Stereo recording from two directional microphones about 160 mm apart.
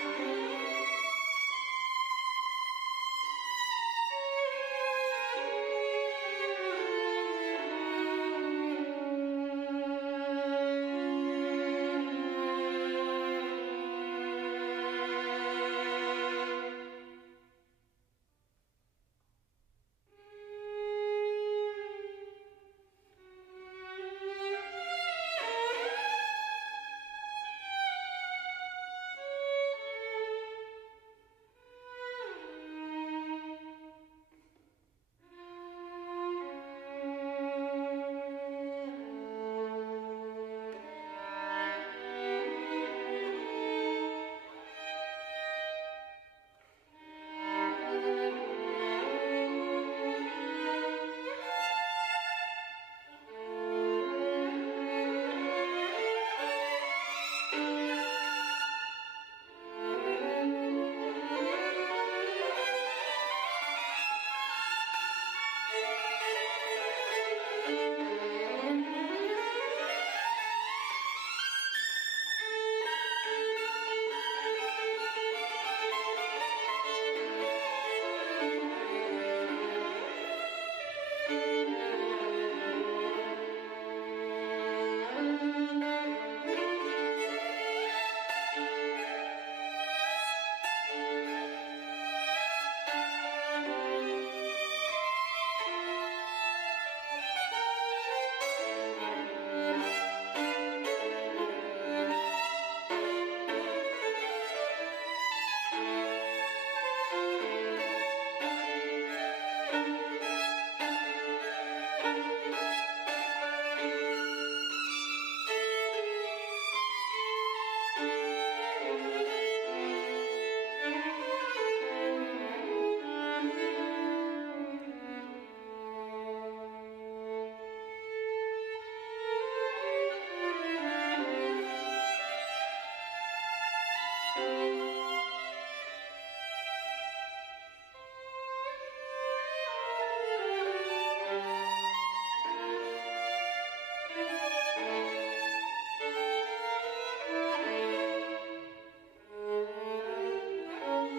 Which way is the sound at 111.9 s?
10° left (ahead or behind).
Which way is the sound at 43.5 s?
10° left (ahead or behind).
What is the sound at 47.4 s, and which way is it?
Music, 5° left (ahead or behind).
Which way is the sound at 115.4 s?
10° left (ahead or behind).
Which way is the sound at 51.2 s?
10° left (ahead or behind).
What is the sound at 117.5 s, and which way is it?
Violin, 10° left (ahead or behind).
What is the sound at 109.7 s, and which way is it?
Violin, 10° left (ahead or behind).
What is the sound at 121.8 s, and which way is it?
Violin, 10° left (ahead or behind).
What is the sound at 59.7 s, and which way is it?
Violin, 10° left (ahead or behind).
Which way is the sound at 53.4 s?
10° left (ahead or behind).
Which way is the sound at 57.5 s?
10° left (ahead or behind).